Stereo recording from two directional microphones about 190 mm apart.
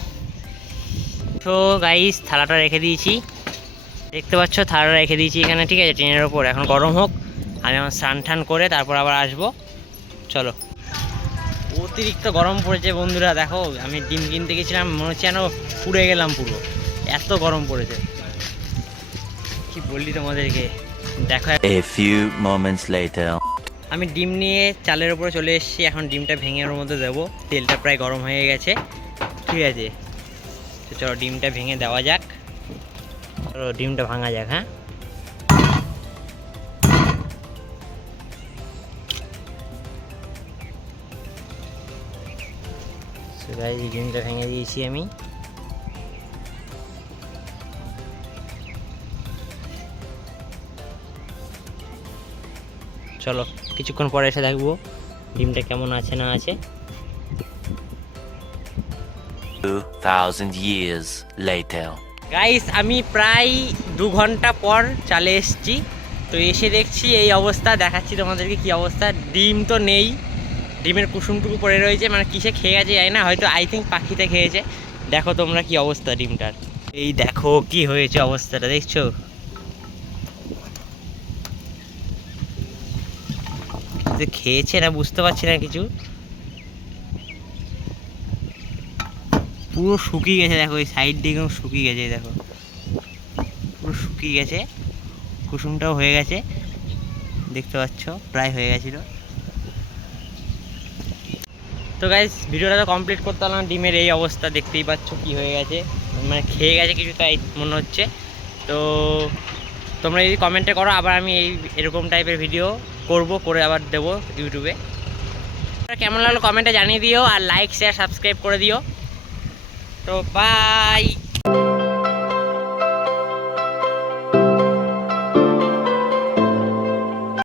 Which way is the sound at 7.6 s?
10° right (ahead or behind).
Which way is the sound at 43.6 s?
20° left (ahead or behind).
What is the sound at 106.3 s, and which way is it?
Speech, 10° right (ahead or behind).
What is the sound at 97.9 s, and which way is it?
Speech, 10° right (ahead or behind).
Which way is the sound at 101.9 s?
10° right (ahead or behind).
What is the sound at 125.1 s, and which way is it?
Music, centre (ahead or behind).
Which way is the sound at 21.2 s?
Centre (ahead or behind).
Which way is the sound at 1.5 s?
5° right (ahead or behind).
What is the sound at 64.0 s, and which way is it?
Speech, 5° right (ahead or behind).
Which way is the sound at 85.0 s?
Centre (ahead or behind).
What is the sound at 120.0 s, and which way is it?
Music, centre (ahead or behind).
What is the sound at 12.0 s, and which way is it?
Speech, 5° right (ahead or behind).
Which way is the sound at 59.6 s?
Centre (ahead or behind).